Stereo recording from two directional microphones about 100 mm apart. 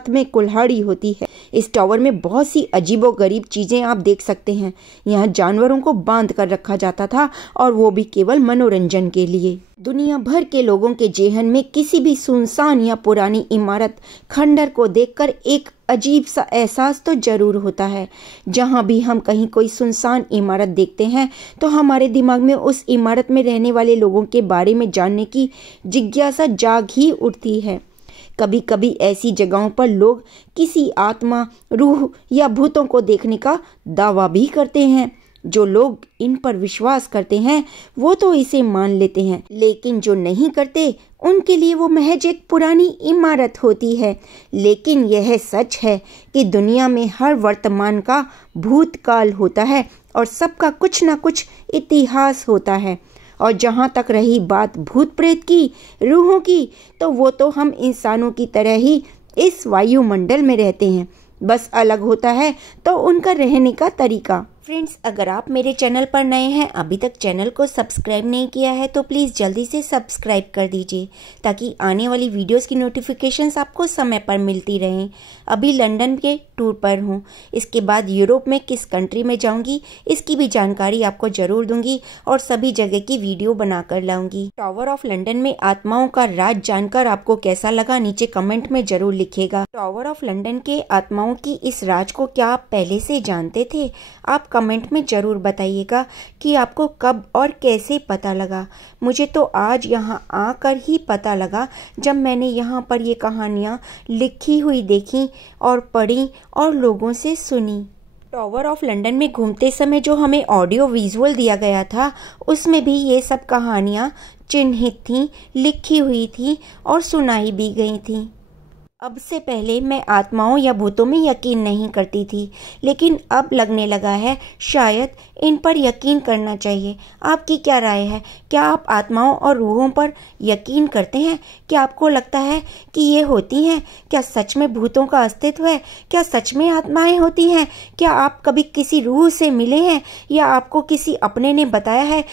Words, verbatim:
में कुल्हाड़ी होती है। इस टावर में बहुत सी अजीबोगरीब चीजें आप देख सकते हैं। यहाँ जानवरों को बांध कर रखा जाता था और वो भी केवल मनोरंजन के लिए। दुनिया भर के लोगों के जेहन में किसी भी सुनसान या पुरानी इमारत खंडर को देखकर एक अजीब सा एहसास तो जरूर होता है। जहाँ भी हम कहीं कोई सुनसान इमारत देखते हैं तो हमारे दिमाग में उस इमारत में रहने वाले लोगों के बारे में जानने की जिज्ञासा जाग ही उठती है। कभी कभी ऐसी जगहों पर लोग किसी आत्मा, रूह या भूतों को देखने का दावा भी करते हैं। जो लोग इन पर विश्वास करते हैं वो तो इसे मान लेते हैं, लेकिन जो नहीं करते उनके लिए वो महज एक पुरानी इमारत होती है। लेकिन यह सच है कि दुनिया में हर वर्तमान का भूतकाल होता है और सबका कुछ ना कुछ इतिहास होता है। और जहाँ तक रही बात भूत प्रेत की, रूहों की, तो वो तो हम इंसानों की तरह ही इस वायुमंडल में रहते हैं, बस अलग होता है तो उनका रहने का तरीका। फ्रेंड्स, अगर आप मेरे चैनल पर नए हैं, अभी तक चैनल को सब्सक्राइब नहीं किया है तो प्लीज़ जल्दी से सब्सक्राइब कर दीजिए ताकि आने वाली वीडियोस की नोटिफिकेशंस आपको समय पर मिलती रहें। अभी लंदन के टूर पर हूँ, इसके बाद यूरोप में किस कंट्री में जाऊँगी इसकी भी जानकारी आपको ज़रूर दूंगी और सभी जगह की वीडियो बनाकर लाऊंगी। टावर ऑफ लंदन में आत्माओं का राज जानकर आपको कैसा लगा नीचे कमेंट में जरूर लिखिएगा। टावर ऑफ लंदन के आत्माओं की इस राज को क्या आप पहले से जानते थे? आप कमेंट में ज़रूर बताइएगा कि आपको कब और कैसे पता लगा। मुझे तो आज यहाँ आकर ही पता लगा जब मैंने यहाँ पर ये कहानियाँ लिखी हुई देखी और पढ़ी और लोगों से सुनी। टावर ऑफ लंदन में घूमते समय जो हमें ऑडियो विजुअल दिया गया था उसमें भी ये सब कहानियाँ चिन्हित थीं, लिखी हुई थी और सुनाई भी गई थी। अब से पहले मैं आत्माओं या भूतों में यकीन नहीं करती थी, लेकिन अब लगने लगा है शायद इन पर यकीन करना चाहिए। आपकी क्या राय है? क्या आप आत्माओं और रूहों पर यकीन करते हैं? क्या आपको लगता है कि ये होती हैं? क्या सच में भूतों का अस्तित्व है? क्या सच में आत्माएं होती हैं? क्या आप कभी किसी रूह से मिले हैं या आपको किसी अपने ने बताया है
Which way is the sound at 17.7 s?
45° right (ahead or behind).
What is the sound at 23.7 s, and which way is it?
A woman's voice, 45° right (ahead or behind).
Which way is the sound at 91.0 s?
25° right (ahead or behind).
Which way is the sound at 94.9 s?
35° right (ahead or behind).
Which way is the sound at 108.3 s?
60° right (ahead or behind).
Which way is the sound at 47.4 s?
30° right (ahead or behind).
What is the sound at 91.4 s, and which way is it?
A woman's voice, 40° right (ahead or behind).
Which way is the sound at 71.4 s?
45° right (ahead or behind).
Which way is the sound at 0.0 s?
55° right (ahead or behind).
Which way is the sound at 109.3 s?
50° right (ahead or behind).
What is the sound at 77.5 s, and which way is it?
A woman's voice, 45° right (ahead or behind).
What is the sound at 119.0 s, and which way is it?
A woman's voice, 40° right (ahead or behind).